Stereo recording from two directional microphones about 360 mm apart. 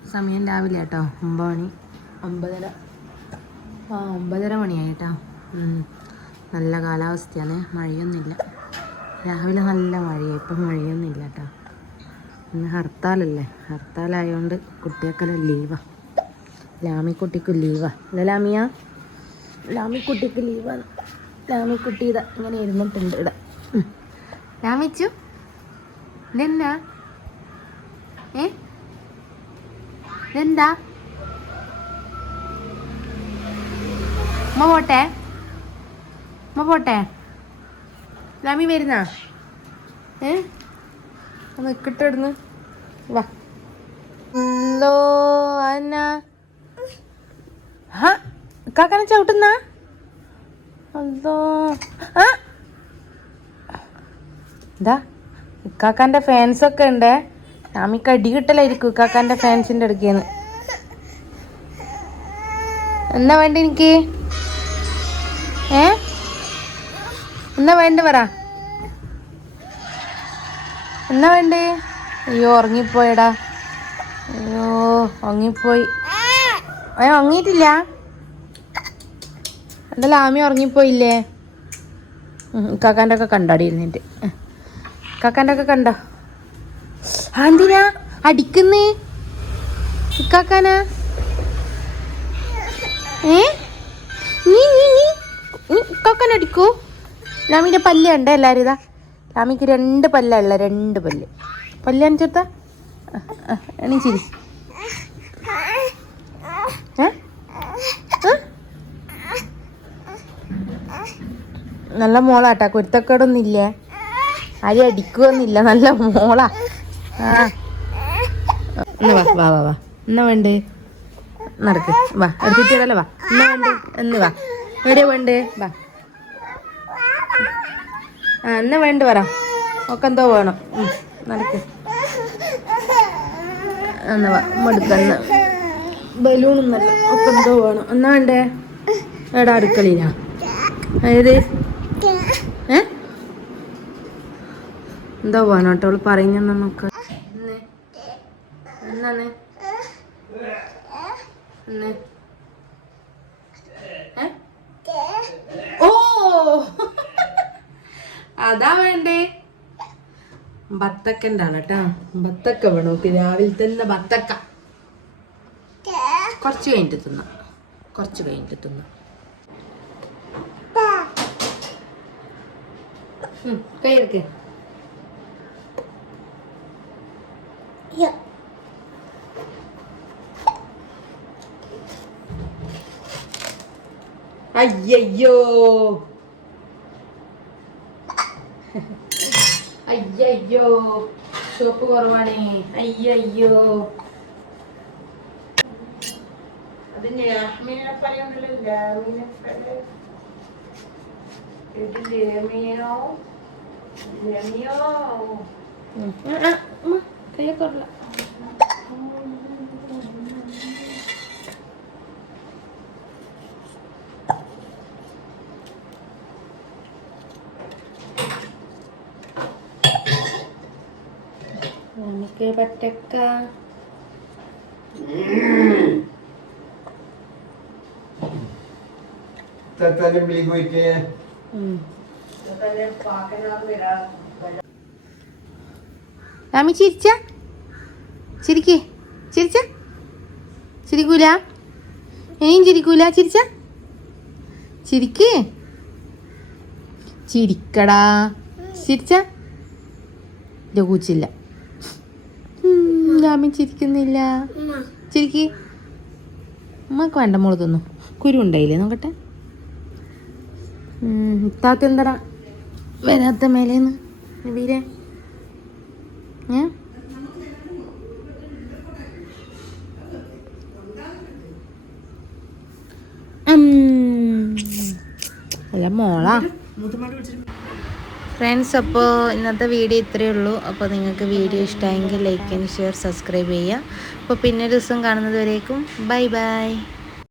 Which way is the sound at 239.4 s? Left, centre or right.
Centre.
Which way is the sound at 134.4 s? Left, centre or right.
Centre.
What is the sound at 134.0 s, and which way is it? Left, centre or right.
Speech, centre.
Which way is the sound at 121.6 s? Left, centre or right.
Centre.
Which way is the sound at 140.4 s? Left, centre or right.
Right.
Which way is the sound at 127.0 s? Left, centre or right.
Centre.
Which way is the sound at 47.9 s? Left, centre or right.
Centre.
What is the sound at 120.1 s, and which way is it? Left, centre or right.
Speech, centre.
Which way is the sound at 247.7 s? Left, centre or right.
Centre.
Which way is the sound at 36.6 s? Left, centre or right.
Centre.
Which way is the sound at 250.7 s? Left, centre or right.
Centre.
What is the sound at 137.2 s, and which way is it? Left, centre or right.
A child's voice, centre.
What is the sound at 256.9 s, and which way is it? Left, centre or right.
A woman's voice, centre.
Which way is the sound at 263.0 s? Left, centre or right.
Centre.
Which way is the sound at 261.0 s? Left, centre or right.
Centre.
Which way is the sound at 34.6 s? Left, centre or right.
Centre.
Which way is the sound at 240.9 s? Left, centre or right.
Centre.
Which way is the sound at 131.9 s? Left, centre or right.
Centre.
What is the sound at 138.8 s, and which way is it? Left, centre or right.
Speech, centre.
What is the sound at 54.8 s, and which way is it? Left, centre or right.
A woman's voice, centre.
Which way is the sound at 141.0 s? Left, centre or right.
Centre.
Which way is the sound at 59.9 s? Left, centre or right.
Centre.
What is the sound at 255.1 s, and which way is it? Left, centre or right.
A woman's voice, centre.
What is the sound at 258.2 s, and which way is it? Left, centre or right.
A woman's voice, centre.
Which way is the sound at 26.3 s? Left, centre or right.
Centre.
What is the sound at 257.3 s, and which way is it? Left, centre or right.
A woman's voice, centre.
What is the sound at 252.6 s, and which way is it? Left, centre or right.
A child's voice, centre.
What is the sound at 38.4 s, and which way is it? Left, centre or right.
Speech, centre.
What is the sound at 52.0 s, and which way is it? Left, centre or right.
Speech, centre.